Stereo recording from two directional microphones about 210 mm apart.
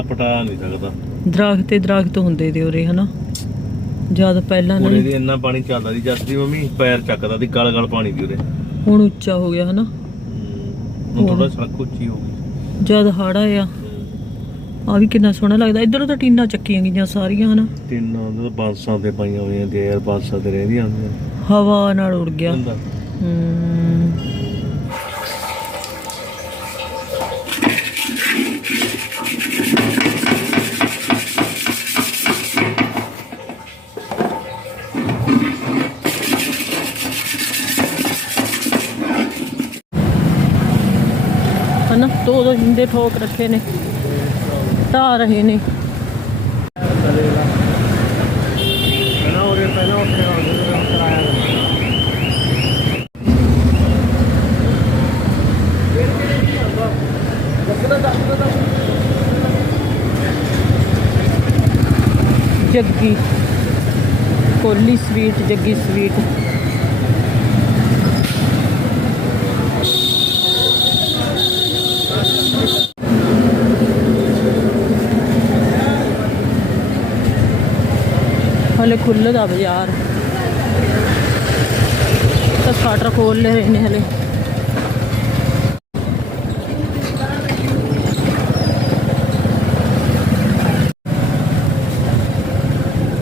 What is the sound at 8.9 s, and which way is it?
Speech, 15° left (ahead or behind).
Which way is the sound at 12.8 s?
15° left (ahead or behind).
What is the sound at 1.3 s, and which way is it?
Speech, centre (ahead or behind).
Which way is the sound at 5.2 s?
40° right (ahead or behind).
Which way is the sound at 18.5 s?
40° right (ahead or behind).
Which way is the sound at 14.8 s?
10° right (ahead or behind).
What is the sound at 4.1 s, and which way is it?
Speech, 10° left (ahead or behind).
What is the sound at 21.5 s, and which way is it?
Speech, 10° right (ahead or behind).